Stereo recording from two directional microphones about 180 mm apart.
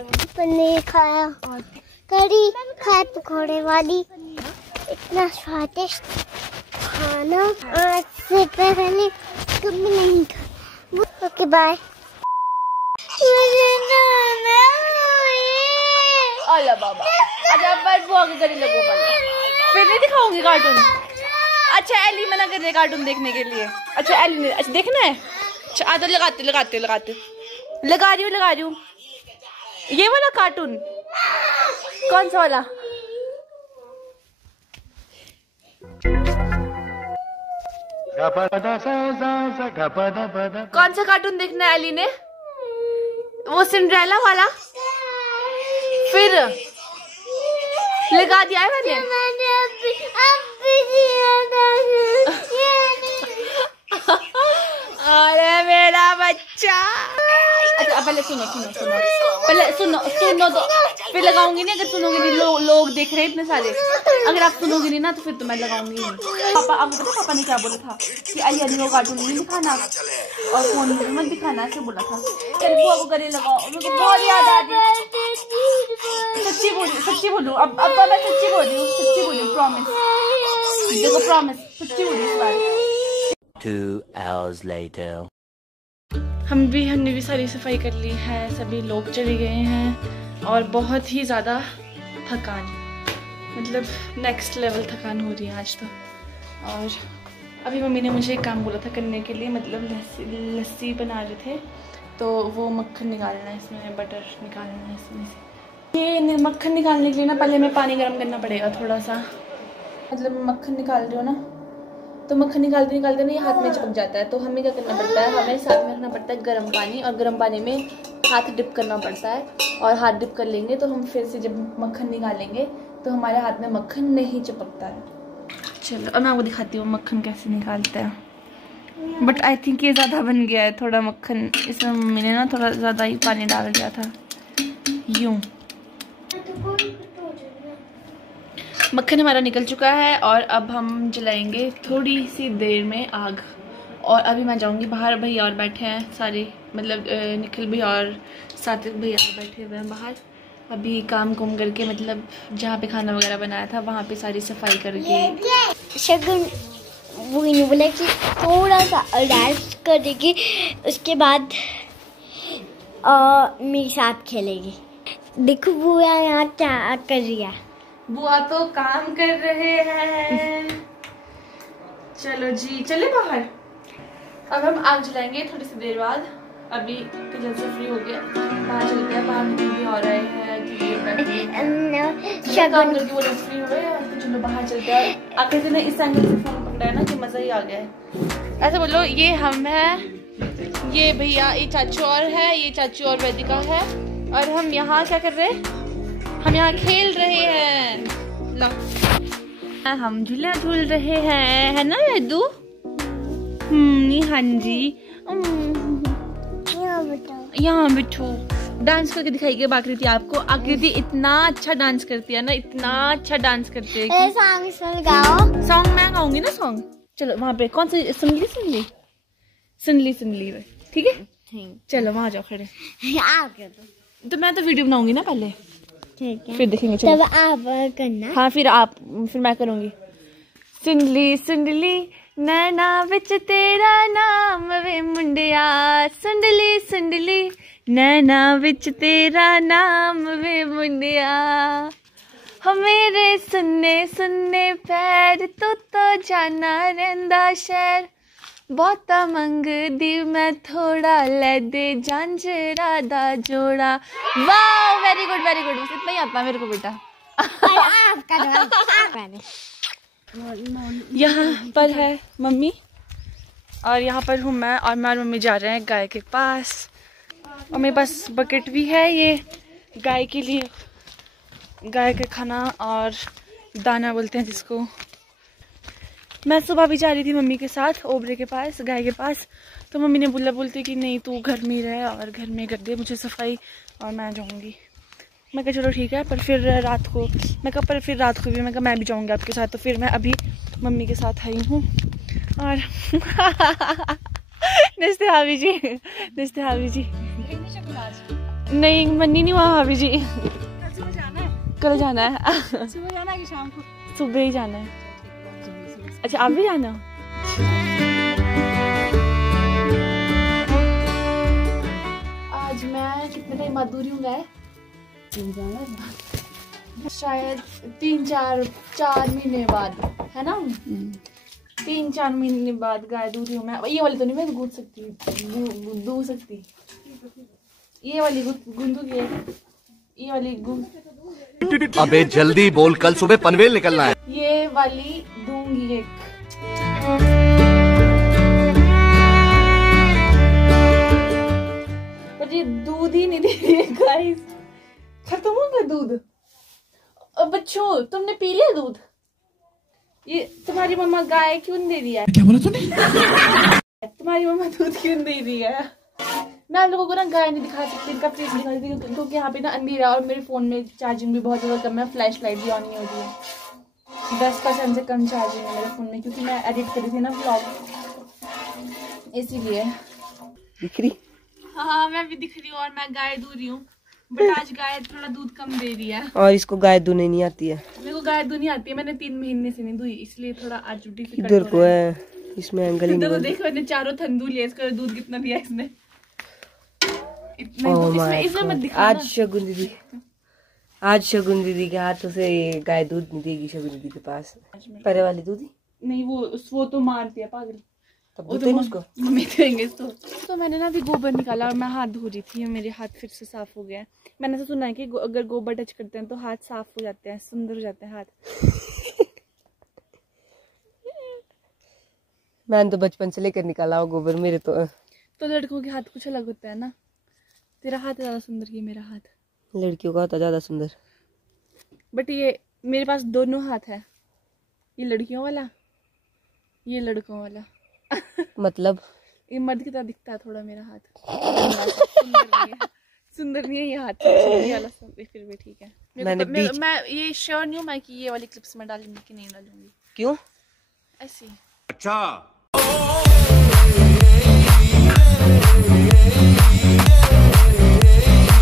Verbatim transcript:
पनीर खाया और कड़ी खाए पकौड़े वाली। इतना स्वादिष्ट खाना आज से पहले कभी नहीं खाया। Okay bye. अल्लाह बाबा आज आप बात वो आगे करी लगो फिर नहीं दिखाऊंगी कार्टून। अच्छा एली मना कर रही कार्टून देखने के लिए। अच्छा एली ने अच्छा देखना है। अच्छा आ तो लगाते लगाते लगाते लगा रही हूँ लगा रही हूँ ये वाला कार्टून। कौन सा वाला? कौन सा कार्टून देखना है एली ने? वो सिंड्रेला वाला। फिर लगा दिया है मैंने। अरे मेरा बच्चा। अच्छा पहले सुनो सुनो सुनो पहले सुनो सुनो तो फिर लगाऊंगी नहीं। अगर सुनोगे नहीं लो, लोग देख रहे हैं इतने सारे। अगर आप सुनोगे नहीं ना तो फिर तो मैं लगाऊंगी नहीं। पापा आपको पता पापा ने क्या बोला था कि अली अली को कार्टून नहीं दिखाना और फोन में मत दिखाना ऐसे बोला था। चल बुआ को गले लगाओ मुझे बहुत याद आ रही। सच्ची बोलूं सच्ची बोलूं अब अब मैं सच्ची बोल रही हूँ सच्ची बोली प्रॉमिस। देखो प्रॉमिस सच्ची बोली इस बार। Two hours later. हम भी हमने भी सारी सफाई कर ली है। सभी लोग चले गए हैं और बहुत ही ज़्यादा थकान मतलब नेक्स्ट लेवल थकान हो रही है आज तो। और अभी मम्मी ने मुझे एक काम बोला था करने के लिए मतलब लस्सी लस्सी बना रहे थे तो वो मक्खन निकालना है इसमें बटर निकालना है इसमें से। ये मक्खन निकालने के लिए ना पहले हमें पानी गर्म करना पड़ेगा थोड़ा सा। मतलब मक्खन निकाल रही हो ना तो मक्खन निकालते निकालते ना ये हाथ में चिपक जाता है। तो हमें क्या करना पड़ता है हमें साथ में रखना पड़ता है गर्म पानी और गर्म पानी में हाथ डिप करना पड़ता है। और हाथ डिप कर लेंगे तो हम फिर से जब मक्खन निकालेंगे तो हमारे हाथ में मक्खन नहीं चिपकता है। चलो अब मैं आपको दिखाती हूँ मक्खन कैसे निकालता है। बट आई थिंक ये ज़्यादा बन गया है थोड़ा मक्खन। इसमें मम्मी ने ना थोड़ा ज़्यादा ही पानी डाल दिया था। यूँ मक्खन हमारा निकल चुका है और अब हम जलाएंगे थोड़ी सी देर में आग। और अभी मैं जाऊंगी बाहर। भैया और बैठे हैं सारे मतलब निखिल भैया और सात्विक भैया बैठे हुए हैं बाहर। अभी काम कुम करके मतलब जहाँ पे खाना वगैरह बनाया था वहाँ पे सारी सफाई करके शगुन वो नहीं बोला कि थोड़ा सा रिलैक्स करेगी उसके बाद मेरे साथ खेलेगी। देखो बुआ यहाँ क्या कर रही है। बुआ तो काम कर रहे हैं। चलो जी चले बाहर। अब हम आग जलाएंगे थोड़ी सी देर बाद। अभी किचन से फ्री हो गया बाहर चलते हैं। बाहर भी आ रहे हैं काम करके वो लोग फ्री हुए तो चलो बाहर चलते हैं। आखिर से ना इस एंगल से फोन पकड़ा है ना कि मजा ही आ गया है। ऐसा बोलो ये हम है ये भैया ये चाचू और है ये चाचू और वैदिका है और हम यहाँ क्या कर रहे हैं हम यहाँ खेल रहे हैं। लो हम झूला झूल रहे हैं है ना यदू। हम्म हाँ जी यहाँ बिठो डांस करके दिखाई आकृति आपको। आकृति इतना अच्छा डांस करती है ना इतना अच्छा डांस करती है कि... सॉन्ग गाओ। सॉन्ग मैं गाऊंगी ना सॉन्ग। चलो वहाँ पे कौन सा सुन ली सुन ली सुन ली सुन ली ठीक है। चलो वहाँ जाओ खड़े। तो मैं तो वीडियो बनाऊंगी ना पहले ठीक है फिर देखेंगे। तब आप करना। हाँ फिर आप फिर मैं करूंगी। सुनली सुनली नैना विच तेरा नाम वे मुंडिया, सुनली सुनली नैना विच तेरा नाम वे मुंडिया। हो मेरे सुन्ने सुन्ने पैर तो तो जाना रहिंदा शहर, बहुता मंगदी मैं थोड़ा ले दे झांझरा दा जोड़ा। वाह वेरी गुड वेरी गुड, इतना ही आता मेरे को बेटा। यहाँ पर है मम्मी और यहाँ पर हूँ मैं, और मैं और मम्मी जा रहे हैं गाय के पास। और मेरे पास बकेट भी है, ये गाय के लिए, गाय का खाना और दाना बोलते हैं जिसको। मैं सुबह भी जा रही थी मम्मी के साथ ओबरे के पास, गाय के पास, तो मम्मी ने बोला बोलती कि नहीं तू घर में रहे और घर में कर दे मुझे सफाई और मैं जाऊँगी। मैं कहा चलो ठीक है, पर फिर रात को मैं कहा पर फिर रात को भी मैं कहा मैं भी जाऊँगी आपके साथ। तो फिर मैं अभी मम्मी के साथ आई हूँ और नमस्ते हावी जी, नमस्ते हावी जी। नहीं मन्नी नहीं वहाँ हावी जी, कल जाना है, कल जाना है सुबह जाना है कि शाम को? सुबह ही जाना है। अच्छा आप भी जाना? आज मैं कितने टाइम बाद दूरी हूँ गए? शायद तीन चार चार महीने बाद, है ना? तीन चार महीने बाद गाय दूरी हूँ मैं। ये वाली तो नहीं मैं गूंद सकती, दूध सकती, ये वाली गूंदू की, ये वाली गूंद। अबे जल्दी बोल, कल सुबह पनवेल निकलना है। ये वाली दूंगी एक। पर ये दूध ही नहीं दे रही है गाइस, खत्म हो गया दूध। अब बच्चों तुमने पी लिया दूध? ये तुम्हारी मम्मा गाय क्यों दे रही है? क्या बोला तूने? तुम्हारी मम्मा दूध क्यों दे रही है? मैं आप लोगों को ना गाय नहीं दिखा सकती, इनका फेस दिखा सकती हूँ क्योंकि यहाँ पे ना अंधेरा और मेरे फोन में चार्जिंग भी बहुत ज़्यादा कम है, फ्लैश लाइट भी ऑन नहीं होती है। दस परसेंट से कम चार्जिंग है मेरे फ़ोन में क्योंकि मैं एडिट करी थी ना व्लॉग, इसीलिए। दिख रही? हाँ मैं भी दिख रही हूँ और मैं गाय दूध रही हूँ, बट आज गाय थोड़ा दूध कम दे रही है। और इसको गाय दूधने नहीं आती है। मेरे को गाय दूध नहीं आती है, मैंने तीन महीने से नहीं दूई, इसलिए थोड़ा आज डिफिकल्ट इधर को है, इसमें एंगल ही नहीं। देखो मैंने चारों थन दूध लिया, इसका दूध कितना दिया इसने, इतना इसमें, इसमें मत दिखा। आज शगुन दीदी, आज शगुन दीदी के हाथों से गाय दूध नहीं देगी शगुन दीदी के पास। परे वाली दूध नहीं, वो वो तो मारती है पागल, तब तो उसको मम्मी देंगे इसको। तो मैंने ना अभी गोबर निकाला और मैं हाथ धो रही थी, मेरे हाथ फिर से साफ हो गया। मैंने तो सुना है कि अगर गोबर टच करते हैं तो हाथ साफ हो जाते हैं, सुंदर हो जाते हैं हाथ। मैंने तो बचपन से लेकर निकाला हो गोबर, मेरे तो तो लड़कों के हाथ कुछ अलग होता है ना। तेरा हाथ ज्यादा सुंदर कि मेरा हाथ? लड़कियों का हाथ ज्यादा सुंदर, बट ये मेरे पास दोनों हाथ है, ये लड़कियों वाला, ये लड़कों वाला। मतलब ये मर्द की तरह दिखता है थोड़ा मेरा हाथ। सुंदर नहीं है, सुंदर नहीं है ये हाथ, ये वाला फिर भी ठीक है। मैंने तो, मैं, मैं ये श्योर नहीं हूँ मैं कि ये वाली क्लिप्स में डालूंगी कि नहीं डालूंगी। क्यों ऐसी? अच्छा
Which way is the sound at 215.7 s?
15° left (ahead or behind).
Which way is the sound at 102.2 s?
15° right (ahead or behind).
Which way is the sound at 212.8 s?
10° left (ahead or behind).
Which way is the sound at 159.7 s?
Centre (ahead or behind).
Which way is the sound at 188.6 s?
10° right (ahead or behind).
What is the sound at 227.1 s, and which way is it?
A woman's voice, 35° left (ahead or behind).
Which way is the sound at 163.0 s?
10° left (ahead or behind).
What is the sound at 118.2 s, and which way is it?
A woman's voice, centre (ahead or behind).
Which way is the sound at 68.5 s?
45° left (ahead or behind).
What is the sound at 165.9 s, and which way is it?
A child's voice, 25° left (ahead or behind).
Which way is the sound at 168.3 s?
15° right (ahead or behind).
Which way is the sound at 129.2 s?
15° left (ahead or behind).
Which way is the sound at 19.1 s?
75° left (ahead or behind).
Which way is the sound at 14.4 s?
35° left (ahead or behind).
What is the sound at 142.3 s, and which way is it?
A woman's voice, 10° left (ahead or behind).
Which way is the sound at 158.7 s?
10° right (ahead or behind).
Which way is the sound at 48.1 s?
Centre (ahead or behind).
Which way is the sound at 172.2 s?
5° right (ahead or behind).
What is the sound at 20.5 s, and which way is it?
Children playing, 85° left.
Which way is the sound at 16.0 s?
30° left (ahead or behind).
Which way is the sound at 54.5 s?
45° left (ahead or behind).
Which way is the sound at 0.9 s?
25° left (ahead or behind).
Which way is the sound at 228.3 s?
10° right (ahead or behind).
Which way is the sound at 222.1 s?
35° left (ahead or behind).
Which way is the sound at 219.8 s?
25° left (ahead or behind).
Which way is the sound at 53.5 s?
25° left (ahead or behind).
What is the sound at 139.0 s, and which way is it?
A woman's voice, centre (ahead or behind).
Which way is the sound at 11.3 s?
15° right (ahead or behind).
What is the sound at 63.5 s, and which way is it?
A man's voice, centre (ahead or behind).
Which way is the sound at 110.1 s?
Centre (ahead or behind).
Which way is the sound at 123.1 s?
Centre (ahead or behind).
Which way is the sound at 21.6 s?
Centre (ahead or behind).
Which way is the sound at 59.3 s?
5° right (ahead or behind).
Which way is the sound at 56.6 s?
15° left (ahead or behind).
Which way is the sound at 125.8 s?
15° left (ahead or behind).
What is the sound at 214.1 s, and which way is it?
A child's voice, 20° right (ahead or behind).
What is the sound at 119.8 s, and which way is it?
A woman's voice, 5° right (ahead or behind).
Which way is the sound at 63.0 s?
15° right (ahead or behind).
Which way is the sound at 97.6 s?
Centre (ahead or behind).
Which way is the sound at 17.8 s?
5° right (ahead or behind).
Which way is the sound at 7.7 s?
10° left (ahead or behind).